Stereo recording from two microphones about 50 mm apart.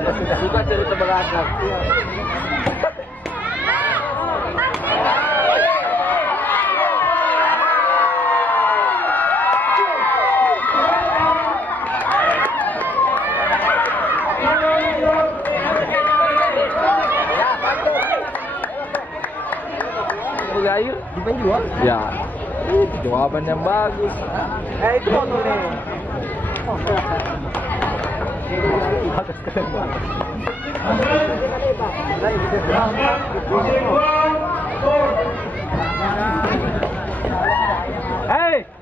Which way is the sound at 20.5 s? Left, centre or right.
Left.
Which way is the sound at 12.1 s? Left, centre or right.
Left.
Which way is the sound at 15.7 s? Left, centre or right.
Left.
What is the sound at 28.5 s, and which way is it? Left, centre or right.
Speech, left.